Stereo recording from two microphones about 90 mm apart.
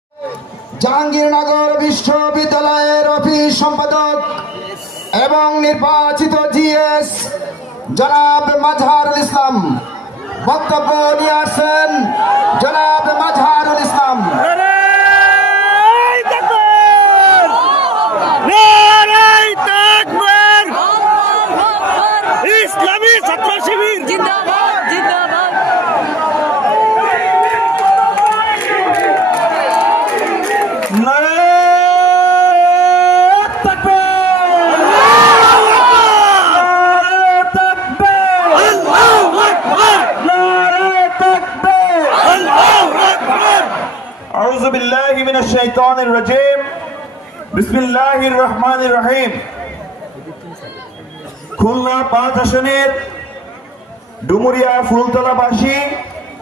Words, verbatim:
জাহাঙ্গীরনগর বিশ্ববিদ্যালয়ের অফিস সম্পাদক এবং নির্বাচিত জিএস জনাব মাজহারুল ইসলাম বক্তব্য নিয়ে আসছেন। জনাব মাজহারুল ইসলাম। ইসলামী ছাত্র শিবির জিন্দাবাদ জিন্দাবাদ। أعوذ بالله من الشيطان الرجيم بسم الله الرحمن الرحيم। খুলনা পাঁচ আসনের ডুমুরিয়া ফুলতলাবাসী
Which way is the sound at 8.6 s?
20° left (ahead or behind).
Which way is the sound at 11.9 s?
35° left (ahead or behind).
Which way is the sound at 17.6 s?
90° right.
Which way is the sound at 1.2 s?
80° left.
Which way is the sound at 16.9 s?
65° right (ahead or behind).